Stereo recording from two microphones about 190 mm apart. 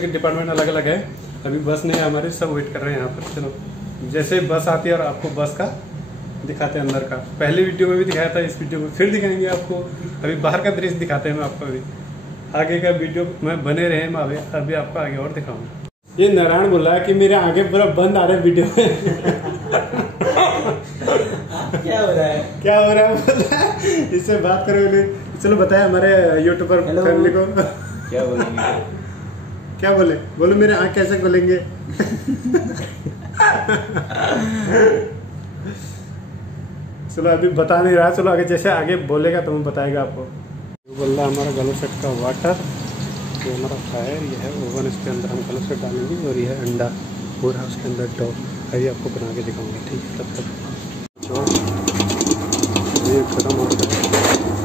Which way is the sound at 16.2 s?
30° left (ahead or behind).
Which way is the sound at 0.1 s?
20° left (ahead or behind).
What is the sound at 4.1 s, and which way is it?
A man's voice, 10° left (ahead or behind).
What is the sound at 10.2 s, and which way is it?
A man's voice, centre (ahead or behind).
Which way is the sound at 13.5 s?
5° left (ahead or behind).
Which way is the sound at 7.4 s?
5° left (ahead or behind).